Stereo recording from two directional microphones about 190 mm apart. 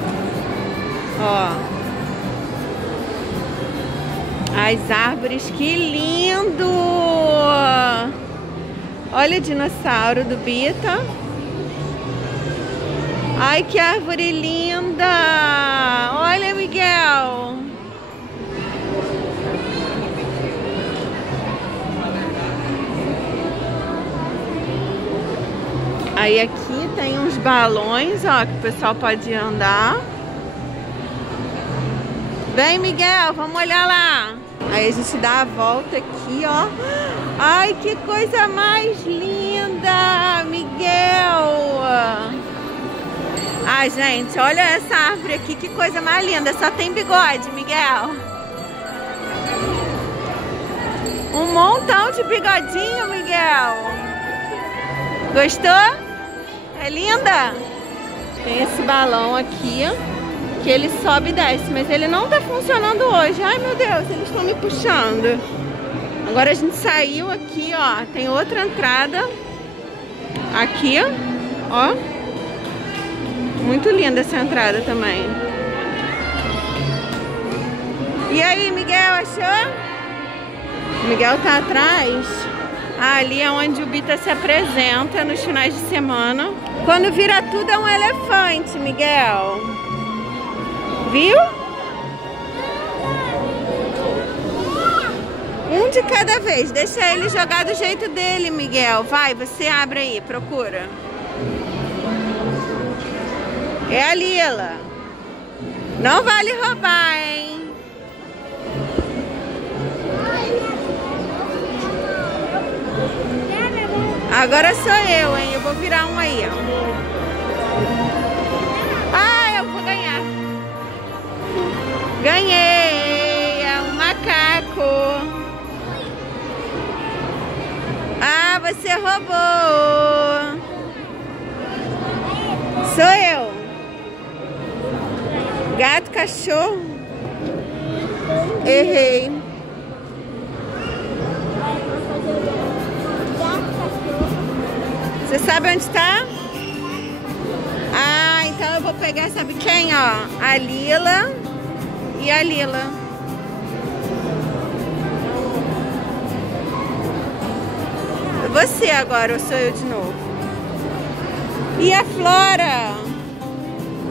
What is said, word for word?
Ó. As árvores, que lindo! Olha o dinossauro do Bita. Ai, que árvore linda! Olha, Miguel! Aí aqui tem uns balões, ó, que o pessoal pode andar. Vem, Miguel, vamos olhar lá. Aí a gente dá a volta aqui, ó. Ai, que coisa mais linda, Miguel! Ai, gente, olha essa árvore aqui, que coisa mais linda. Só tem bigode, Miguel. Um montão de bigodinho, Miguel. Gostou? É linda? Tem esse balão aqui, que ele sobe e desce, mas ele não tá funcionando hoje. Ai, meu Deus, eles estão me puxando. Agora a gente saiu aqui, ó. Tem outra entrada aqui, ó. Muito linda essa entrada também. E aí, Miguel, achou? O Miguel tá atrás. Ah, ali é onde o Bita se apresenta nos finais de semana. Quando vira tudo é um elefante, Miguel. Viu? Um de cada vez. Deixa ele jogar do jeito dele, Miguel. Vai, você abre aí, procura. É a Lila. Não vale roubar, hein? Agora sou eu, hein? Eu vou virar um aí, ó. Ah, eu vou ganhar. Ganhei! É um macaco. Ah, você roubou. Sou eu. Gato, cachorro. Errei. Você sabe onde está? Ah, então eu vou pegar, sabe quem, ó? A Lila e a Lila. Você agora, ou sou eu de novo? E a Flora?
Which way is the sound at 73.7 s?
5° left (ahead or behind).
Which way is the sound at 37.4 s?
10° right (ahead or behind).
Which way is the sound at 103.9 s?
5° left (ahead or behind).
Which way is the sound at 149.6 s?
20° left (ahead or behind).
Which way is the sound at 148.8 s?
50° left (ahead or behind).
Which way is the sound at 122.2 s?
10° left (ahead or behind).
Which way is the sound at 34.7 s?
15° right (ahead or behind).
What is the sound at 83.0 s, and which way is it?
A woman's voice, 10° left (ahead or behind).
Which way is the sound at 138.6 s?
15° left (ahead or behind).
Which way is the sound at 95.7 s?
15° left (ahead or behind).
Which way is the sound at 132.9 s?
10° left (ahead or behind).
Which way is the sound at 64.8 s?
15° left (ahead or behind).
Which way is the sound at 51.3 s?
10° left (ahead or behind).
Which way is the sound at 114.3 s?
10° left (ahead or behind).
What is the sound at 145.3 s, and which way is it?
Speech, 5° left (ahead or behind).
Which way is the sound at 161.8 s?
10° left (ahead or behind).